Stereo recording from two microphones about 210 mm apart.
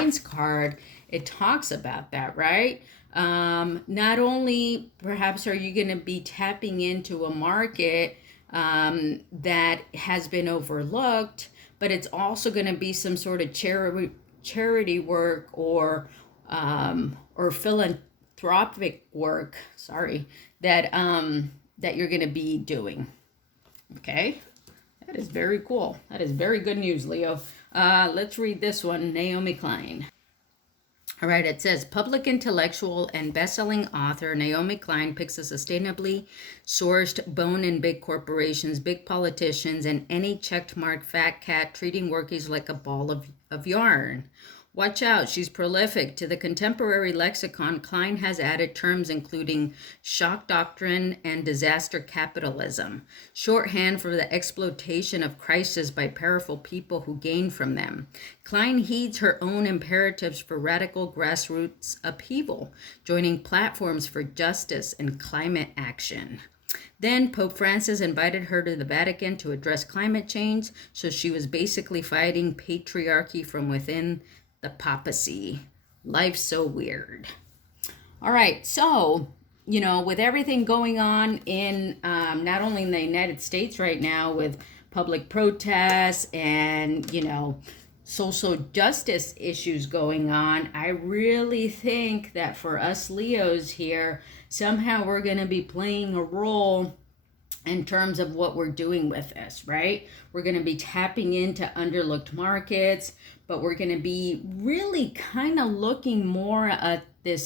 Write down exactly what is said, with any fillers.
card, it talks about that, right? Um, not only perhaps are you going to be tapping into a market um, that has been overlooked, but it's also going to be some sort of charity charity work or um, or philanthropic work. Sorry, that um, that you're going to be doing. Okay, that is very cool. That is very good news, Leo. Uh, let's read this one, Naomi Klein. All right, it says, public intellectual and best-selling author Naomi Klein picks a sustainably sourced bone in big corporations, big politicians, and any checkmark fat cat treating workies like a ball of, of yarn. Watch out, she's prolific. To the contemporary lexicon, Klein has added terms including shock doctrine and disaster capitalism, shorthand for the exploitation of crisis by powerful people who gain from them. Klein heeds her own imperatives for radical grassroots upheaval, joining platforms for justice and climate action. Then Pope Francis invited her to the Vatican to address climate change, so she was basically fighting patriarchy from within the papacy. Life's so weird. All right, so, you know, with everything going on in um, not only in the United States right now with public protests and, you know, social justice issues going on, I really think that for us Leos here, somehow we're going to be playing a role in terms of what we're doing with this, right? We're going to be tapping into underlooked markets, but we're going to be really kind of looking more at this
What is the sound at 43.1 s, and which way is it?
Speech, 45° left (ahead or behind).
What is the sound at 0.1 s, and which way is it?
Speech, 45° left (ahead or behind).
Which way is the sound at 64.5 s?
45° left (ahead or behind).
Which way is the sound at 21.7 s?
40° left (ahead or behind).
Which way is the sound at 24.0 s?
40° left (ahead or behind).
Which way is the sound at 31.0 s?
50° left (ahead or behind).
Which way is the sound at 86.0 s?
35° left (ahead or behind).